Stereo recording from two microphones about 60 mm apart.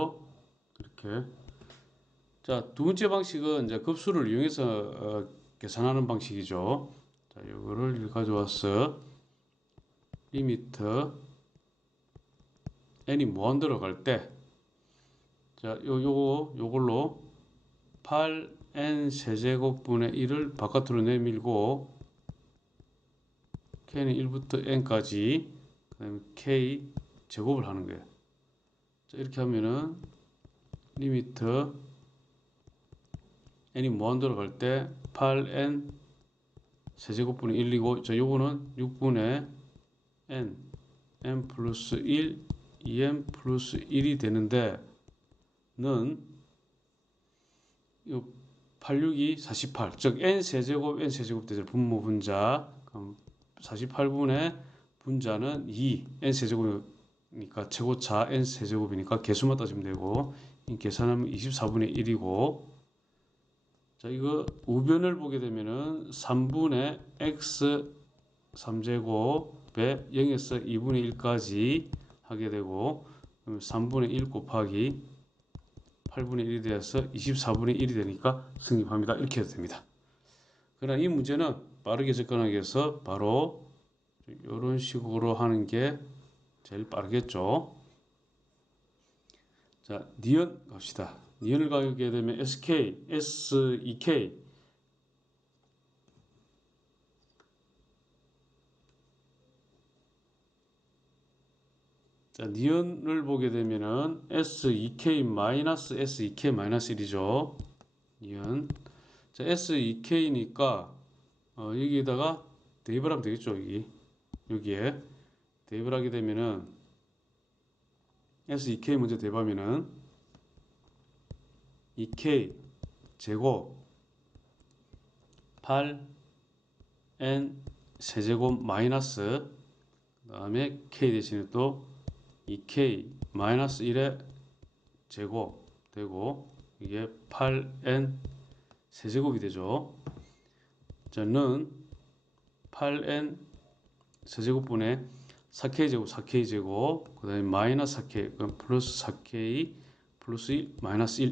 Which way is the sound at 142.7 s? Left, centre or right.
Centre.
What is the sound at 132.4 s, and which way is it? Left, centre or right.
Speech, centre.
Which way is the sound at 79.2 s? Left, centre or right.
Centre.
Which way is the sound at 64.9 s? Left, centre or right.
Centre.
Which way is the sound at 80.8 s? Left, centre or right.
Centre.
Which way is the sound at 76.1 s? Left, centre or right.
Centre.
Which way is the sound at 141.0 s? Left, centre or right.
Centre.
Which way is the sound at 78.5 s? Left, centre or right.
Left.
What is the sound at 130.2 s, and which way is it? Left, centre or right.
Speech, centre.